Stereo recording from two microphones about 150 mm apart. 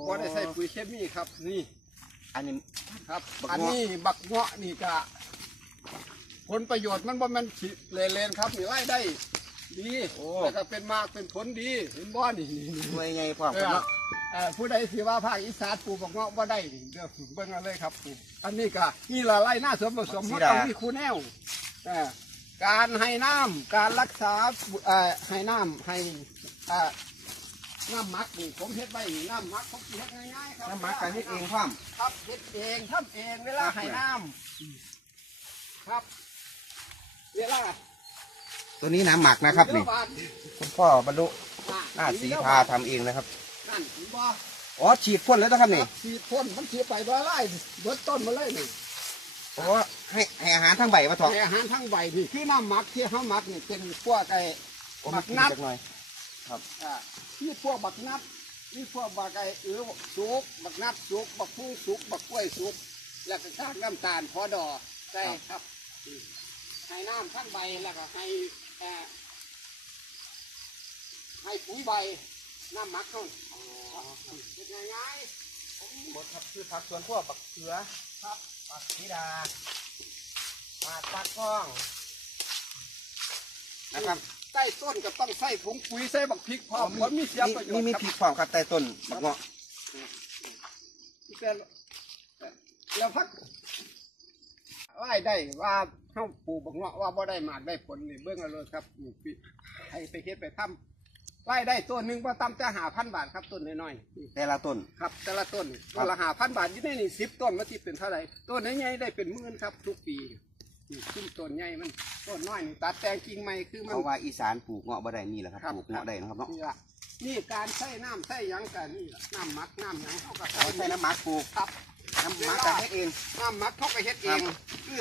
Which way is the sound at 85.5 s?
Centre (ahead or behind).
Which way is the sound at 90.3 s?
Centre (ahead or behind).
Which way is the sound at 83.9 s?
Centre (ahead or behind).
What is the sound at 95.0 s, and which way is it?
Speech, 10° right (ahead or behind).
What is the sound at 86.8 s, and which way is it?
Speech, 10° left (ahead or behind).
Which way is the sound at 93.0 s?
50° left (ahead or behind).